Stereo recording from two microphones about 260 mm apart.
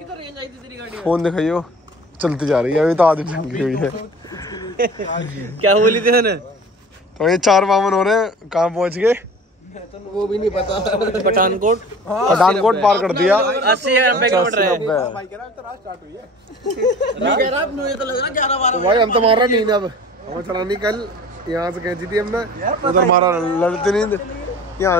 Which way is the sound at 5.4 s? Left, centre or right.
Right.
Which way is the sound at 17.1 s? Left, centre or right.
Right.